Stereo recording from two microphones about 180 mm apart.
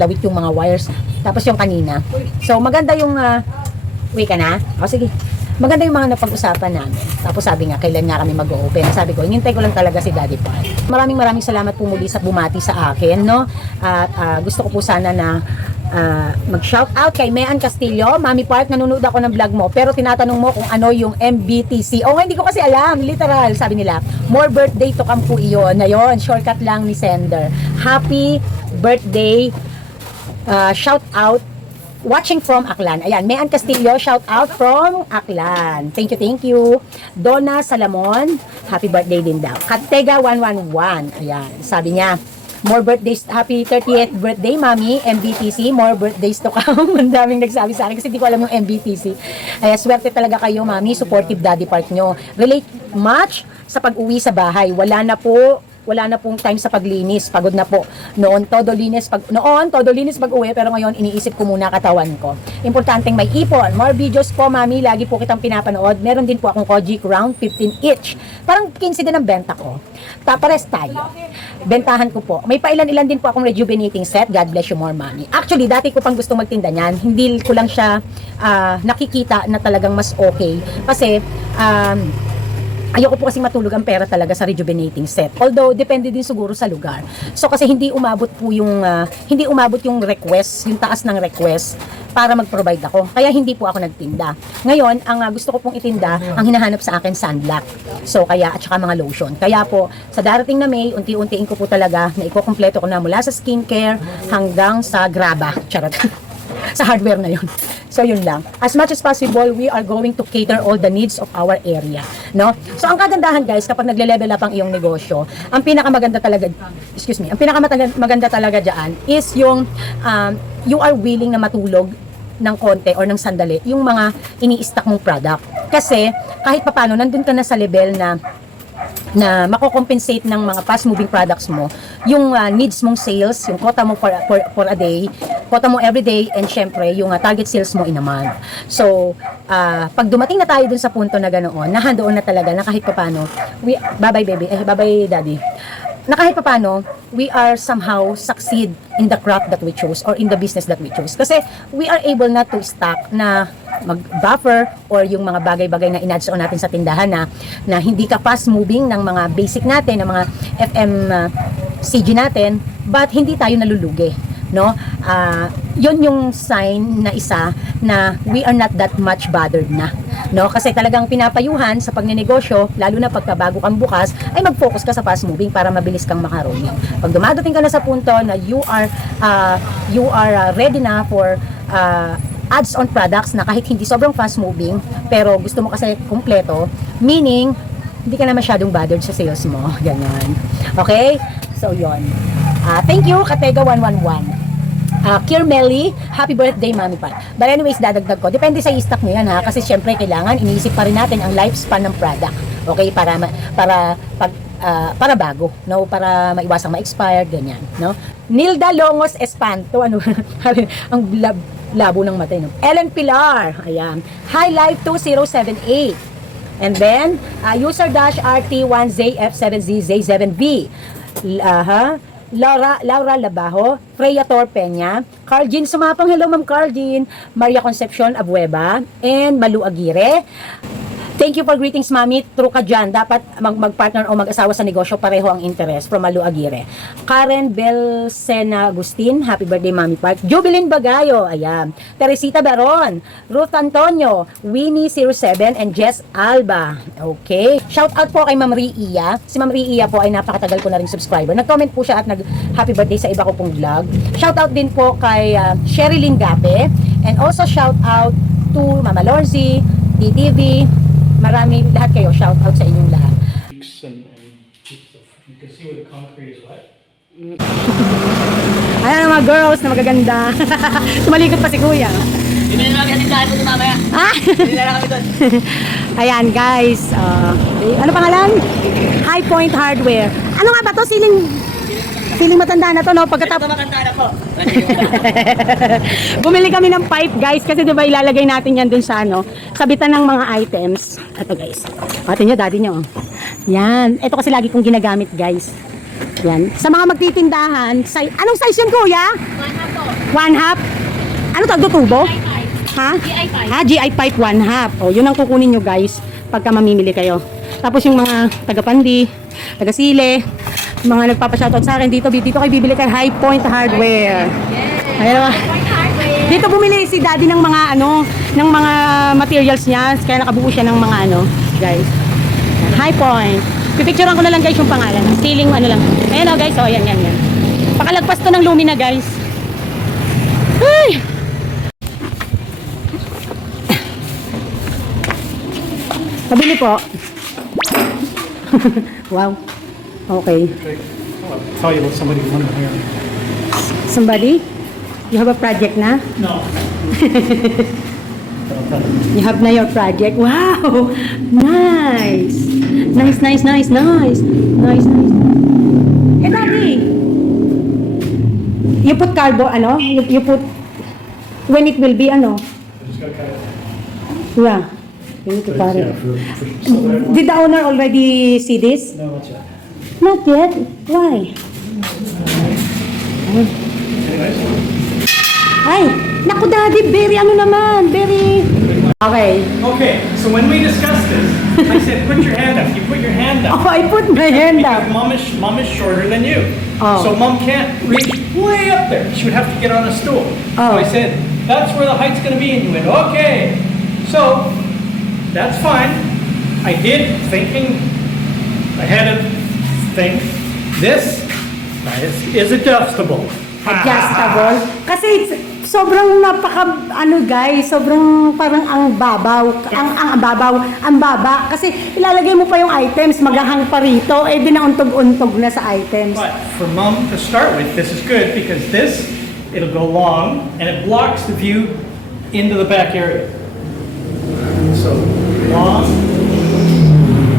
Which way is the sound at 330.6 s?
Centre (ahead or behind).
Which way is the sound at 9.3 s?
Centre (ahead or behind).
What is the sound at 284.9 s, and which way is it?
A woman's voice, 5° left (ahead or behind).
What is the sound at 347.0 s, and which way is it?
A woman's voice, 5° left (ahead or behind).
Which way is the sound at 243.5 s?
5° right (ahead or behind).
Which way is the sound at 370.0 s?
10° right (ahead or behind).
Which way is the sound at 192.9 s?
Centre (ahead or behind).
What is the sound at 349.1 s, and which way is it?
A woman's voice, centre (ahead or behind).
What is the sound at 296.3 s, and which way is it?
Speech, 25° left (ahead or behind).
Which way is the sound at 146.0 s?
Centre (ahead or behind).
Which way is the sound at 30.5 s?
Centre (ahead or behind).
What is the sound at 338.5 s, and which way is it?
Speech, 10° left (ahead or behind).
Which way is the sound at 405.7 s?
10° left (ahead or behind).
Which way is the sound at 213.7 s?
10° right (ahead or behind).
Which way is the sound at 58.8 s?
5° right (ahead or behind).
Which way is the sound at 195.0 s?
5° right (ahead or behind).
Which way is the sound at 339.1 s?
25° left (ahead or behind).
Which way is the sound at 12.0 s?
Centre (ahead or behind).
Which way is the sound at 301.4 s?
10° right (ahead or behind).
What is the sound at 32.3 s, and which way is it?
Speech, centre (ahead or behind).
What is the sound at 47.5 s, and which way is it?
A woman's voice, centre (ahead or behind).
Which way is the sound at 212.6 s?
Centre (ahead or behind).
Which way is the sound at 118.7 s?
Centre (ahead or behind).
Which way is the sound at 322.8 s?
Centre (ahead or behind).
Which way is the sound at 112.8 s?
Centre (ahead or behind).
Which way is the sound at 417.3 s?
Centre (ahead or behind).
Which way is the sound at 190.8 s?
Centre (ahead or behind).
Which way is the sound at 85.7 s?
Centre (ahead or behind).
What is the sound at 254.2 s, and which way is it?
A woman's voice, centre (ahead or behind).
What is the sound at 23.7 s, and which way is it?
Speech, centre (ahead or behind).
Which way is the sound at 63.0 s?
Centre (ahead or behind).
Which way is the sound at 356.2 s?
10° left (ahead or behind).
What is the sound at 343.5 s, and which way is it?
Speech, 15° left (ahead or behind).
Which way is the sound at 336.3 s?
5° left (ahead or behind).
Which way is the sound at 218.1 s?
5° right (ahead or behind).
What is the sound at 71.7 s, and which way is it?
A woman's voice, 5° right (ahead or behind).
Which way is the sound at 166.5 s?
5° left (ahead or behind).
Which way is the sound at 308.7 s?
Centre (ahead or behind).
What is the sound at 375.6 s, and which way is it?
A woman's voice, centre (ahead or behind).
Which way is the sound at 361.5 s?
5° right (ahead or behind).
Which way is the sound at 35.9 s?
Centre (ahead or behind).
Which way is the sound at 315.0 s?
5° left (ahead or behind).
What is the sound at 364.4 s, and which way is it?
A woman's voice, 10° right (ahead or behind).